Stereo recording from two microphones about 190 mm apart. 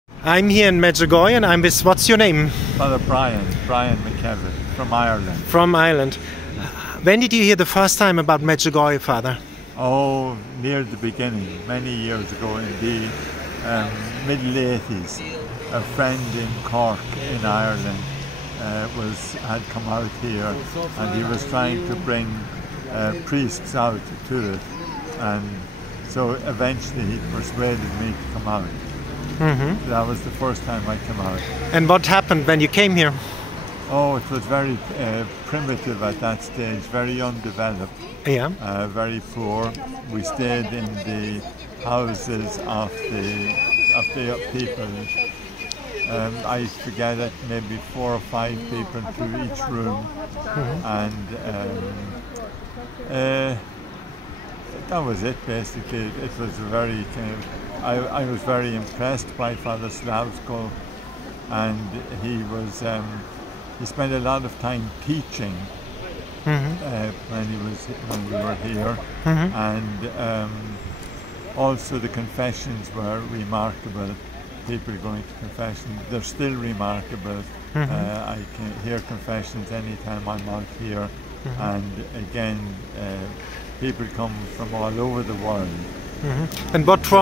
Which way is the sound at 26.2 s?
15° right (ahead or behind).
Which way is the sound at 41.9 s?
15° right (ahead or behind).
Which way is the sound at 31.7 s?
5° left (ahead or behind).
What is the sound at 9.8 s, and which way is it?
A man's voice, 10° right (ahead or behind).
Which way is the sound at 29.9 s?
15° right (ahead or behind).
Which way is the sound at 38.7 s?
20° right (ahead or behind).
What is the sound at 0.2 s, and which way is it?
Speech, centre (ahead or behind).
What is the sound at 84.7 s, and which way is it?
Speech, 20° right (ahead or behind).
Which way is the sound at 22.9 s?
20° right (ahead or behind).